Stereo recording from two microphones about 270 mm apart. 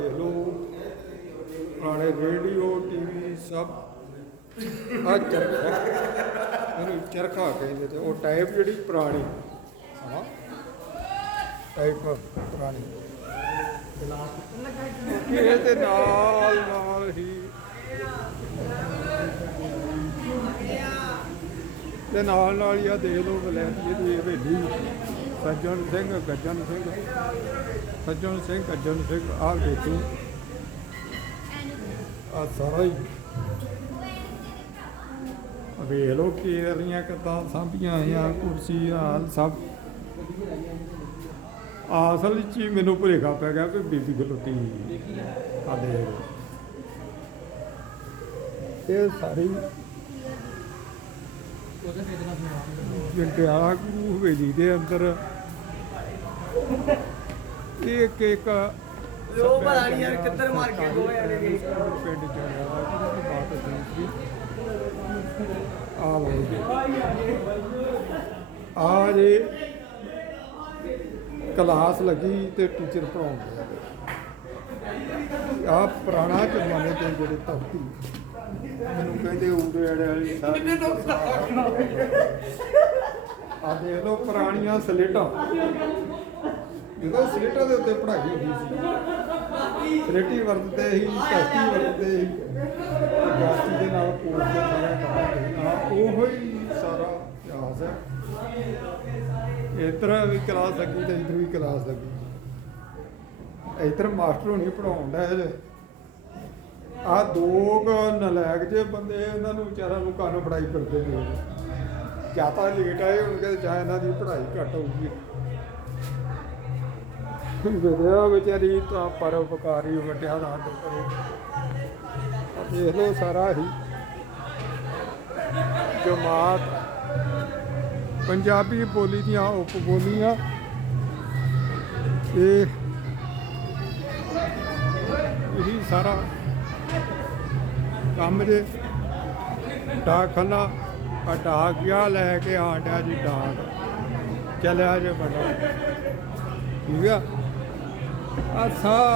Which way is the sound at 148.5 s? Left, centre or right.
Centre.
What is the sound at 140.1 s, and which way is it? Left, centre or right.
Speech, right.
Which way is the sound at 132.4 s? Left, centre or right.
Centre.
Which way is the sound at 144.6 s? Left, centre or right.
Right.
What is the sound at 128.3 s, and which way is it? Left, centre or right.
Speech, centre.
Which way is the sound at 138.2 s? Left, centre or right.
Right.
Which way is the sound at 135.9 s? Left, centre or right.
Right.